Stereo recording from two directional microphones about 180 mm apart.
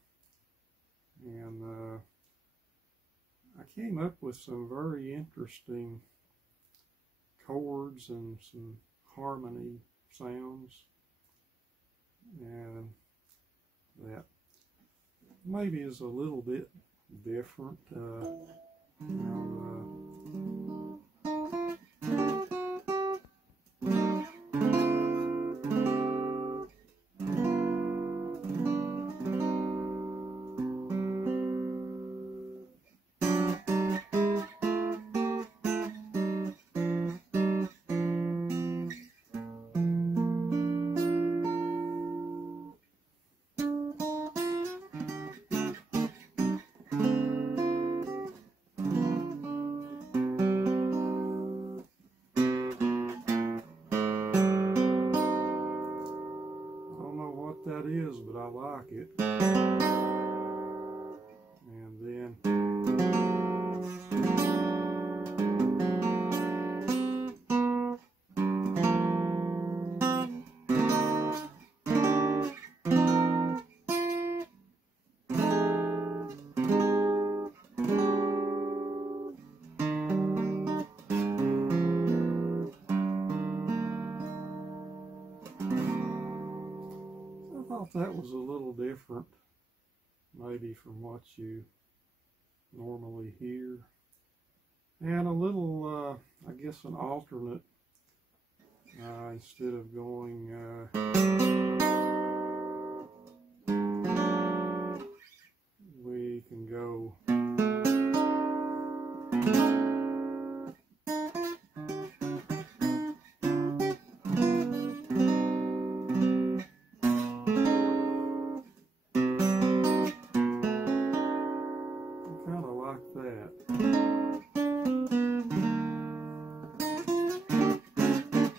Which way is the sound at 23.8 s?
15° right (ahead or behind).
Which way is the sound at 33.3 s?
15° right (ahead or behind).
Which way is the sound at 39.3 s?
15° right (ahead or behind).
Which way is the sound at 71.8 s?
15° right (ahead or behind).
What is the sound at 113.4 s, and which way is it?
Music, 15° right (ahead or behind).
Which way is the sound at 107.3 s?
10° right (ahead or behind).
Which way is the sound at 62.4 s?
15° right (ahead or behind).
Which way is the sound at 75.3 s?
15° right (ahead or behind).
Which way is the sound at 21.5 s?
15° right (ahead or behind).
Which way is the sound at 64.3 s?
15° right (ahead or behind).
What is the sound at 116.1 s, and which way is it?
Guitar, 10° right (ahead or behind).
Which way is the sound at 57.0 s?
5° right (ahead or behind).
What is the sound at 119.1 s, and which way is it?
Music, 20° right (ahead or behind).